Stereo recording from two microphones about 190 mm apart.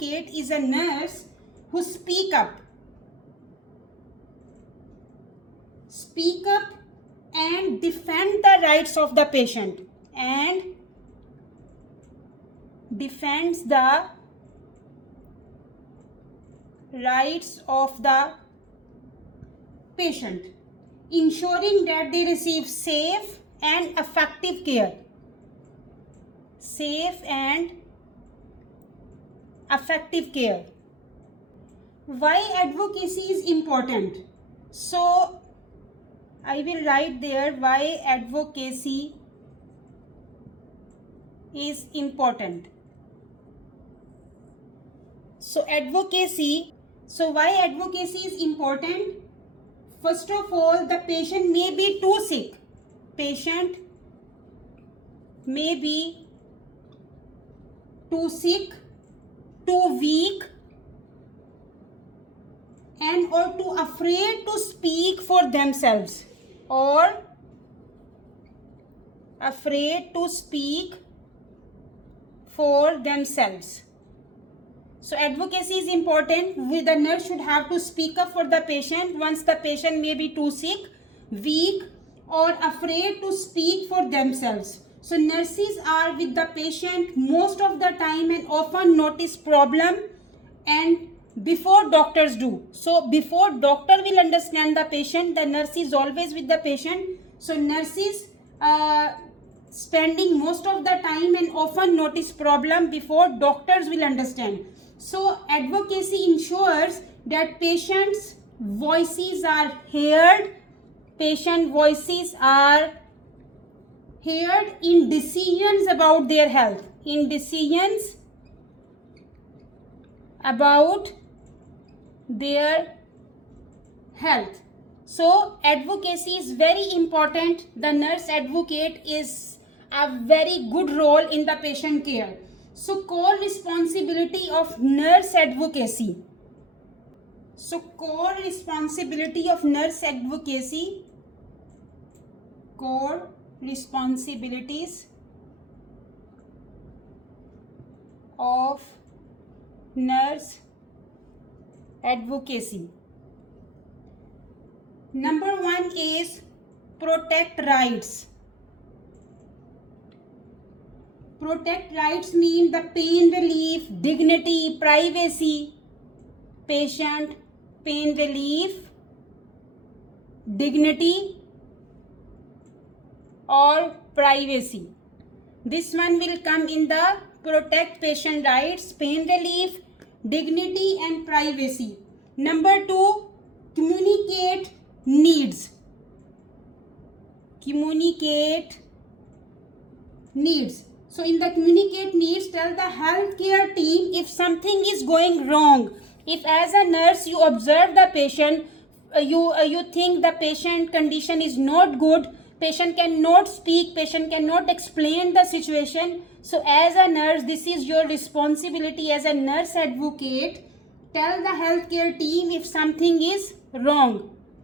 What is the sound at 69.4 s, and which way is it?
A woman's voice, 35° left (ahead or behind).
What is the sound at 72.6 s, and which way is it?
A woman's voice, 30° left (ahead or behind).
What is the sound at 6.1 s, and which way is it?
A woman's voice, 20° left (ahead or behind).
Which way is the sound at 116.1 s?
30° left (ahead or behind).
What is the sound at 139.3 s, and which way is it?
A woman's voice, 35° left (ahead or behind).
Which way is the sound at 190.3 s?
20° left (ahead or behind).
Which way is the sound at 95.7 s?
35° left (ahead or behind).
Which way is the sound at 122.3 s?
30° left (ahead or behind).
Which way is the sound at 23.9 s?
30° left (ahead or behind).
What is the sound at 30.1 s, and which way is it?
A woman's voice, 35° left (ahead or behind).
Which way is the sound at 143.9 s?
30° left (ahead or behind).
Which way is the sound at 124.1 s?
20° left (ahead or behind).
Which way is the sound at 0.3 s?
35° left (ahead or behind).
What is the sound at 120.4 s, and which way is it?
A woman's voice, 30° left (ahead or behind).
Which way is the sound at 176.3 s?
15° left (ahead or behind).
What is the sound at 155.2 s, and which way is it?
Speech, 20° left (ahead or behind).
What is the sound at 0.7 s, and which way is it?
A woman's voice, 20° left (ahead or behind).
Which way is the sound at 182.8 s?
35° left (ahead or behind).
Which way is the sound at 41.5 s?
10° left (ahead or behind).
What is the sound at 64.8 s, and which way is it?
A woman's voice, 35° left (ahead or behind).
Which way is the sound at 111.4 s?
30° left (ahead or behind).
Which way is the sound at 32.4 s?
15° left (ahead or behind).